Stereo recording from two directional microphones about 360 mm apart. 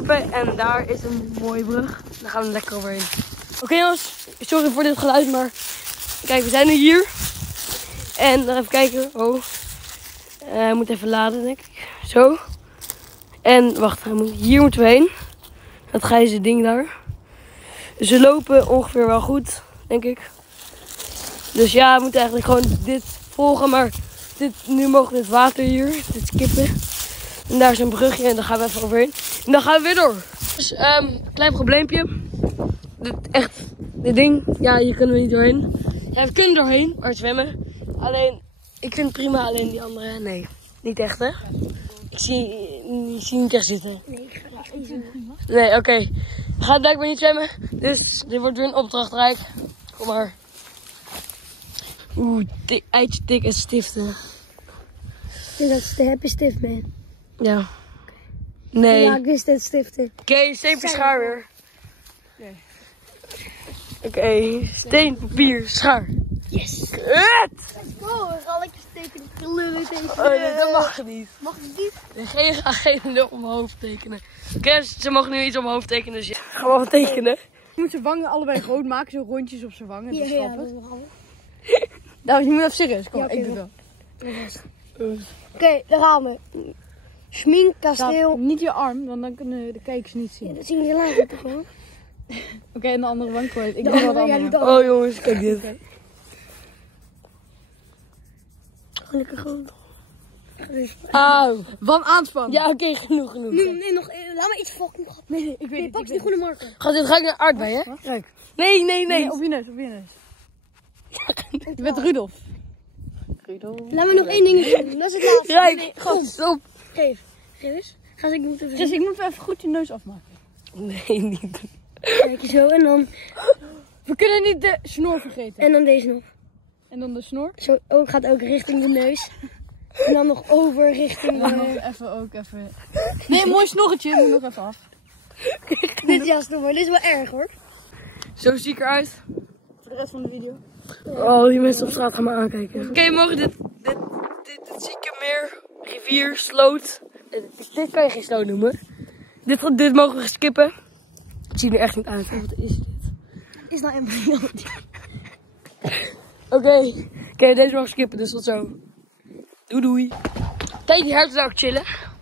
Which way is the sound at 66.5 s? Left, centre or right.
Right.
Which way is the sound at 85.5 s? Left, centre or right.
Left.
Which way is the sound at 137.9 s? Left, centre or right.
Centre.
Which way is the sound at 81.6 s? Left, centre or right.
Centre.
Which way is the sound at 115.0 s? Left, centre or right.
Left.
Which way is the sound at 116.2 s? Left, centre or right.
Centre.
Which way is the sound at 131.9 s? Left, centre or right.
Centre.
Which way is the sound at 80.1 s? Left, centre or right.
Left.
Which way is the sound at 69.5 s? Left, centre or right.
Centre.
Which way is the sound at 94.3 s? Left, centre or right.
Left.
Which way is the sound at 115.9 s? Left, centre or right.
Centre.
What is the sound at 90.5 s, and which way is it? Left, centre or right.
A child's voice, left.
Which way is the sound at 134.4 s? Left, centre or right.
Centre.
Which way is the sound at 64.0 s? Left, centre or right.
Centre.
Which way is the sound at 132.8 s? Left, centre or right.
Centre.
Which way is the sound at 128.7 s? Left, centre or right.
Centre.